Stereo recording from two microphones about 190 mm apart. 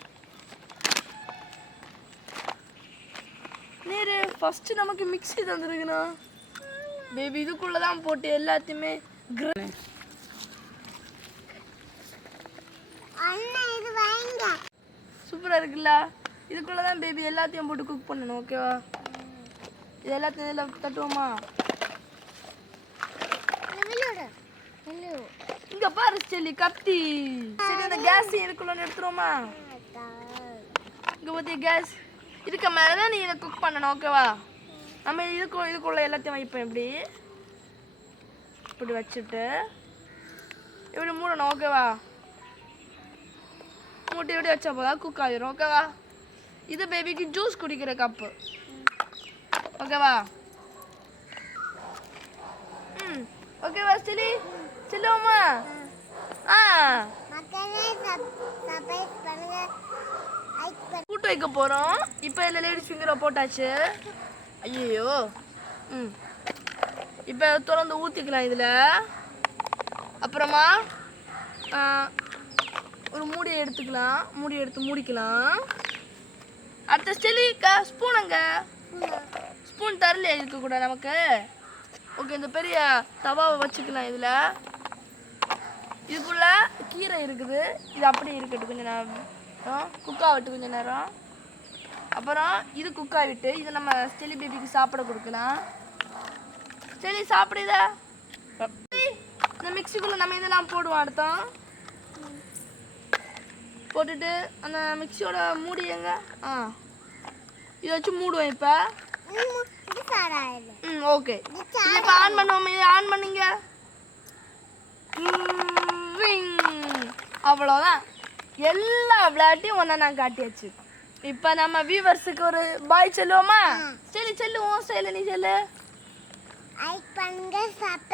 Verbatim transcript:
Nehru first நமக்கு mixie தந்துருக்குண்ணா baby. இதுக்குள்ளே தான் போட்டு எல்லாத்தையுமே சூப்பராக இருக்குல்ல. இதுக்குள்ளே தான் பேபி எல்லாத்தையும் போட்டு குக் பண்ணணும். ஓகேவா? இது எல்லாத்தையும் இதில் தட்டுவோமா? இங்கே பாரு செல்லி கத்தி. சரி அந்த கேஸ் இருக்குள்ளன்னு எடுத்துருவோமா? இங்கே பார்த்தியா கேஸ் இதுக்கு மேலே தான் நீ இதை குக் பண்ணணும். ஓகேவா? நம்ம இதுக்கு இதுக்குள்ள எல்லாத்தையும் வைப்போம். இப்படி இப்படி வச்சுட்டு இப்படி மூடணும். ஓகேவா? மூட்டி இப்படி வச்சா போதான் குக் ஆகிடும். ஓகேவா? இது பேபிக்கு ஜூஸ் குடிக்கிற கப்பு. ஓகேவா? ம் ஓகேவா சிலி சில்லுமா? ஆ கூட்டு வைக்க போகிறோம். இப்போ இதில் லேடிஸ் ஃபிங்கரை போட்டாச்சு. ஐயோ ம் இப்போ திறந்து ஊற்றிக்கலாம் இதில். அப்புறமா ஒரு மூடியை எடுத்துக்கலாம். மூடி எடுத்து மூடிக்கலாம். அடுத்த ஸ்டெலிக்கா ஸ்பூனுங்க. ஸ்பூன் தரலையா இருக்கக்கூட நமக்கு? ஓகே இந்த பெரிய தவாவை வச்சுக்கலாம். இதில் இதுக்குள்ள கீரை இருக்குது. இது அப்படியே இருக்கட்டும் கொஞ்சம் நேரம். குக்காக விட்டு கொஞ்சம் நேரம். அப்புறம் இது குக்காக விட்டு இதை நம்ம ஸ்டெலி பேபிக்கு சாப்பிட கொடுக்கலாம். ஸ்டெலி சாப்பிடுதா? இந்த மிக்சிக்குள்ளே நம்ம இதெல்லாம் போடுவோம். அடுத்தோம் போட்டுட்டு அந்த மிக்சியோட மூடி எங்க? ஆ இதை வச்சு மூடுவோம். இப்போ ம் ஓகே இப்போ ஆன் பண்ணுவோம். இதை ஆன் பண்ணிங்க. அவ்வளோதான். எல்லா விளையாட்டையும் ஒன்றா நான் காட்டியாச்சு. இப்போ நம்ம வியூவர்ஸுக்கு ஒரு பாய் சொல்லுவோமா? சரி சொல்லுவோம். சரி நீ சொல்லு.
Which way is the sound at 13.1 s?
10° left (ahead or behind).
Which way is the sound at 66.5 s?
5° left (ahead or behind).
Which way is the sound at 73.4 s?
15° right (ahead or behind).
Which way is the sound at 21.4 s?
5° right (ahead or behind).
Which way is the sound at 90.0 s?
20° right (ahead or behind).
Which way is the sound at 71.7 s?
10° right (ahead or behind).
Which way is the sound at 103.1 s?
5° left (ahead or behind).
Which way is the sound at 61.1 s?
Centre (ahead or behind).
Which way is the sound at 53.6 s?
10° right (ahead or behind).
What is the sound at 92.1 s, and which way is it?
A woman's voice, centre (ahead or behind).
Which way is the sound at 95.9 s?
Centre (ahead or behind).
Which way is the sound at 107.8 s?
5° right (ahead or behind).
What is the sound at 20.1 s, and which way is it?
A woman's voice, 15° right (ahead or behind).